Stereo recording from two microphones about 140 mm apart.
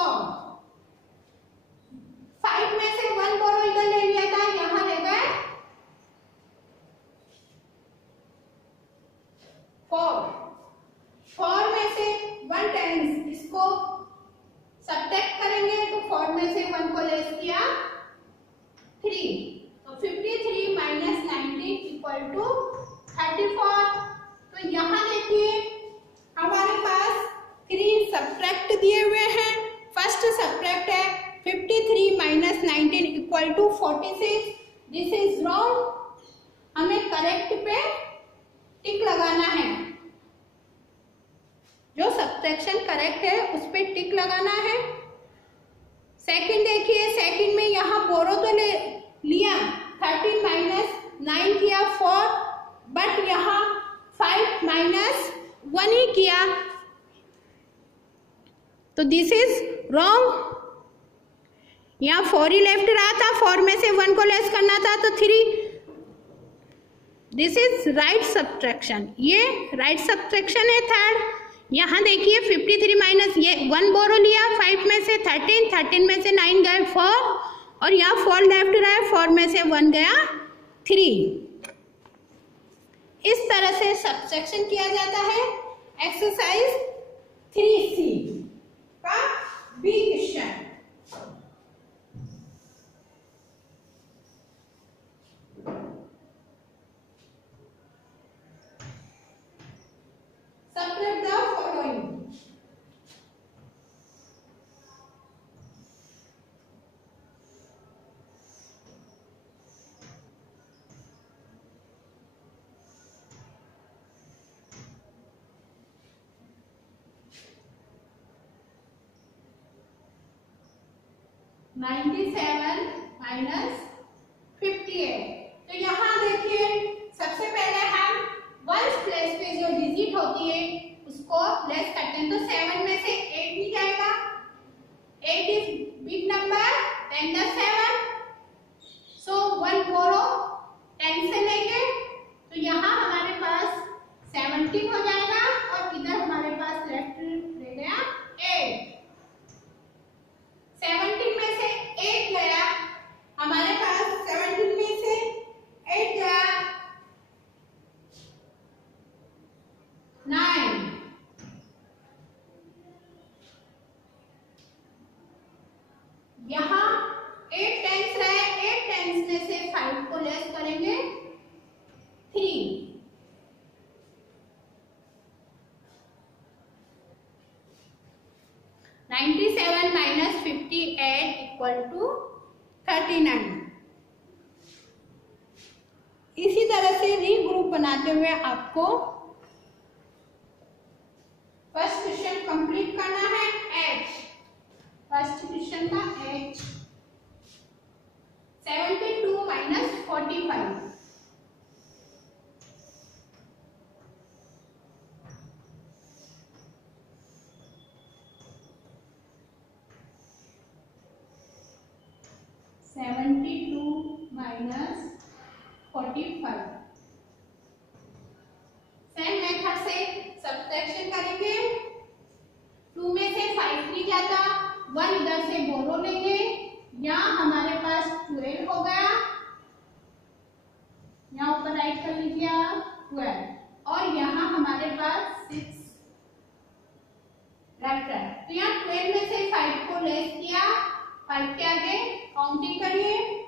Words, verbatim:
Five में से one बोरो इधर ले लिया था, यहाँ ले गए फोर, फोर में से वन टेंस, इसको सब्ट्रैक्ट करेंगे तो फोर में से वन को लेस किया थ्री, तो fifty three minus ninety equal to thirty four. तो यहाँ देखिए हमारे पास थ्री सब्ट्रैक्ट दिए हुए हैं। फर्स्ट सब्ट्रैक्ट है fifty three minus nineteen equal to forty six, this is wrong, हमें करेक्ट पे टिक लगाना है, जो सब्ट्रैक्शन करेक्ट है उस पे टिक लगाना है। सेकंड देखिए, सेकंड में यहाँ बोरो तो ले लिया, थर्टीन माइनस नाइन किया फोर, बट यहाँ फाइव माइनस वन ही किया, तो दिस इज रॉन्ग। यहाँ फोर ही लेफ्ट रहा था, फोर में से वन को लेस करना था तो three, this is right subtraction, ये राइट सब्ट्रैक्शन है थर्ड। यहाँ देखिए फिफ्टी थ्री माइनस ये वन बोरो लिया, फाइव में से थर्टीन, थर्टीन में से नाइन गए फोर, और यहाँ फोर लेफ्ट रहा है, फोर में से वन गया थ्री। इस तरह से सब्ट्रैक्शन किया जाता है। एक्सरसाइज थ्री सी का B question, subtract the following. ninety-seven minus fifty-eight, तो यहाँ देखिए सबसे पहले हम वंस प्लेस पे जो डिजिट होती है उसको लेस करते हैं, तो सेवन में से एट भी जाएगा, eight is big number then the seven, so one borrow ten से लेंगे तो यहाँ हमारे पास सेवनटीन हो जाएगा, और इधर हमारे पास लेफ्ट रह गया एट। सेवनटीन में से एट गया, हमारे पास सेवनटीन में से एट गया नाइन, यहाँ एट टेंस रहे, एट टेंस में से फाइव को लेस करेंगे three, ninety seven minus fifty eight equal to thirty nine. इसी तरह से रीग्रुप बनाते हुए आपको फर्स्ट क्वेश्चन कंप्लीट करना है। एच, फर्स्ट क्वेश्चन का H, seventy two minus forty five, seventy two minus forty five, same method से सब्ट्रैक्शन करेंगे। टू में से फाइव नहीं जाता, वन इधर से बोरो लेंगे, यहाँ हमारे पास ट्वेल्व हो गया, यहाँ ऊपर राइट कर लीजिए आप ट्वेल्व, और यहाँ हमारे पास सिक्स लेफ्ट है, तो यहाँ ट्वेल्व में से फाइव को लेस किया, फाइव के आगे काउंटिंग करिए,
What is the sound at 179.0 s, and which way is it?
A woman's voice, 10° right (ahead or behind).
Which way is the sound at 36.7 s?
10° right (ahead or behind).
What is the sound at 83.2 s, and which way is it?
A woman's voice, 20° right (ahead or behind).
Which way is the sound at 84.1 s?
5° right (ahead or behind).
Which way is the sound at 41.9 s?
10° right (ahead or behind).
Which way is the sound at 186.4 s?
5° right (ahead or behind).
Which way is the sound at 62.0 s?
15° right (ahead or behind).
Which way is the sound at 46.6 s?
10° right (ahead or behind).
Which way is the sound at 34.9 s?
10° right (ahead or behind).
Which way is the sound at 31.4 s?
5° right (ahead or behind).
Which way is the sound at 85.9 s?
5° right (ahead or behind).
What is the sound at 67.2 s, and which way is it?
A woman's voice, 15° right (ahead or behind).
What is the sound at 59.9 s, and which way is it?
Speech, 15° right (ahead or behind).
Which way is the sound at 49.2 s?
10° right (ahead or behind).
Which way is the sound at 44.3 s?
15° right (ahead or behind).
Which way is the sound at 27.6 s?
10° right (ahead or behind).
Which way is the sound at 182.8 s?
5° right (ahead or behind).